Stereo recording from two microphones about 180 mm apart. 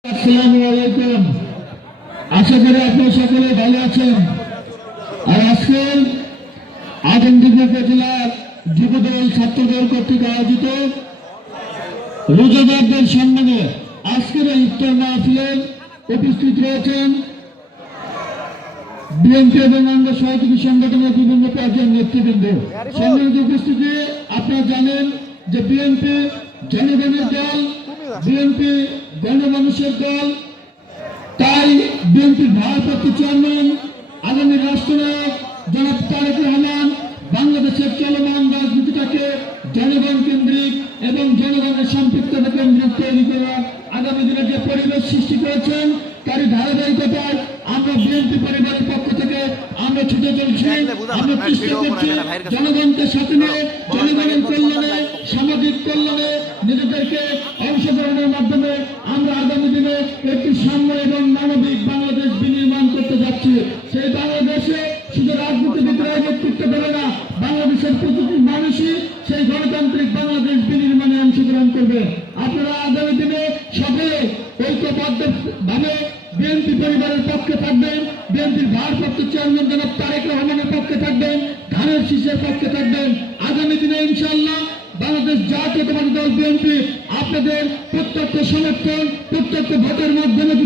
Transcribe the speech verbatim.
আসসালামু আলাইকুম। আশা করি আপনারা সকলে ভালো আছেন। আর আজকে আদমদীঘি উপজেলার যুবদল ছাত্রদল কর্তৃক আয়োজিত রোজাদারদের সম্মানে আজকের ইফতার মাহফিলের উপস্থিত রয়েছেন বিএনপি এবং অঙ্গ সহযোগী সংগঠনের বিভিন্ন পর্যায়ের নেতৃবৃন্দ। সম্মানিত উপস্থিতি, আপনারা জানেন যে বিএনপি জনগণের দল, বিএনপি গণমানুষের দল। তাই বিএনপির ভারপ্রাপ্ত চেয়ারম্যান আগামী রাষ্ট্রনায়ক জনাব তারেক রহমান বাংলাদেশের চলমান রাজনীতিটাকে জনগণ কেন্দ্রিক এবং জনগণের সম্পৃক্ততা কেন্দ্রিক তৈরি করা আগামী দিনে যে পরিবেশ সৃষ্টি করেছেন, তারই ধারাবাহিকতায় আমরা বিএনপি পরিবারের পক্ষ থেকে আমরা ছুটে চলছি। আমরা চেষ্টা করছি জনগণকে সাথে নিয়ে জনগণের কল্যাণে, সামাজিক কল্যাণে নিজেদেরকে অংশগ্রহণের মাধ্যমে আমরা আগামী দিনে একটি সাম্য এবং মানবিক বাংলাদেশ বিনির্মাণ করতে যাচ্ছি। সেই বাংলাদেশে শুধু রাজনীতিবিদরাই নেতৃত্ব দেবে না, বাংলাদেশের প্রতিটি মানুষই সেই গণতান্ত্রিক বাংলাদেশ বিনির্মাণে অংশগ্রহণ করবে। আপনারা আগামী দিনে সকলে ঐক্যবদ্ধভাবে বিএনপি পরিবারের পক্ষে থাকবেন, বিএনপির ভারপ্রাপ্ত চেয়ারম্যান জনাব তারেক রহমানের পক্ষে থাকবেন, ধানের শীষের পক্ষে থাকবেন। আগামী দিনে ইনশাআল্লাহ বাংলাদেশ জাতীয়তাবাদী দল বিএনপি আপনাদের প্রত্যক্ষ সমর্থন, প্রত্যক্ষ ভোটের মাধ্যমে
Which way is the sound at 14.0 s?
50° right (ahead or behind).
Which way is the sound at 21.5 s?
60° right (ahead or behind).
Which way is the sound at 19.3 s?
60° right (ahead or behind).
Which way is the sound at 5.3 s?
55° right (ahead or behind).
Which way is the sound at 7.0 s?
55° right (ahead or behind).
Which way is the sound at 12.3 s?
35° right (ahead or behind).